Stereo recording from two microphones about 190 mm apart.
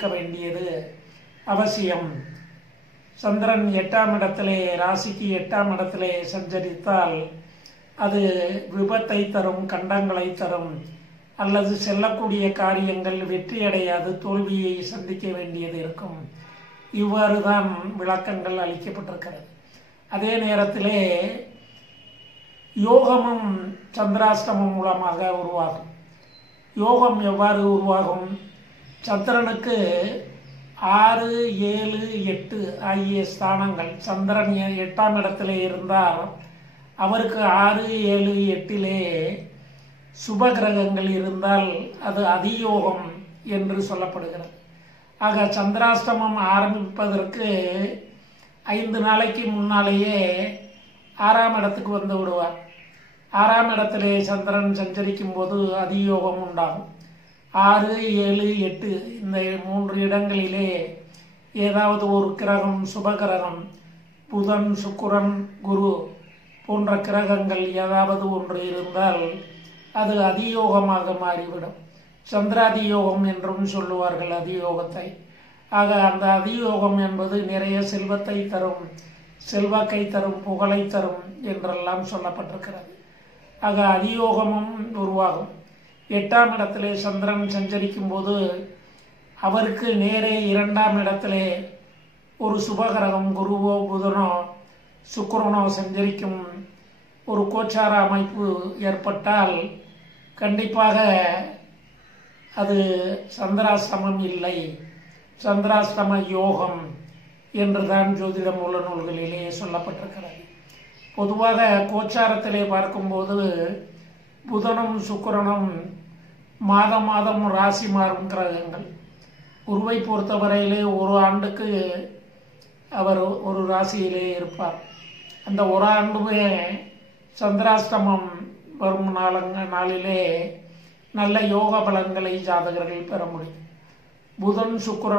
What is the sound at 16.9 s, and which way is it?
A man's voice, 15° right (ahead or behind).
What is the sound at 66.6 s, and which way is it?
A woman's voice, 15° right (ahead or behind).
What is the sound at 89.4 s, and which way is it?
Speech, 15° right (ahead or behind).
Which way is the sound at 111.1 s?
15° right (ahead or behind).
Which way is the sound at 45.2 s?
15° right (ahead or behind).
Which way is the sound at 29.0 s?
15° right (ahead or behind).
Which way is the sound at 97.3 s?
15° right (ahead or behind).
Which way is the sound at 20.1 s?
15° right (ahead or behind).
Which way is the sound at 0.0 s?
15° right (ahead or behind).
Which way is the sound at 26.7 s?
15° right (ahead or behind).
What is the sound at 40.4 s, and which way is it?
Mantra, 15° right (ahead or behind).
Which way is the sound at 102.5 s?
15° right (ahead or behind).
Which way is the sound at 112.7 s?
15° right (ahead or behind).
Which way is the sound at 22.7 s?
15° right (ahead or behind).